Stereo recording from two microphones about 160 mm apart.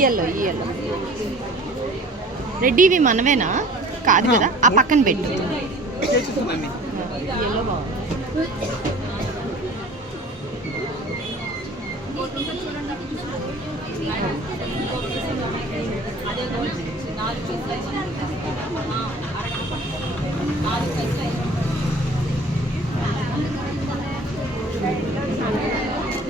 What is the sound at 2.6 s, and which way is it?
A woman's voice, 60° right (ahead or behind).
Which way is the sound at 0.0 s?
60° right (ahead or behind).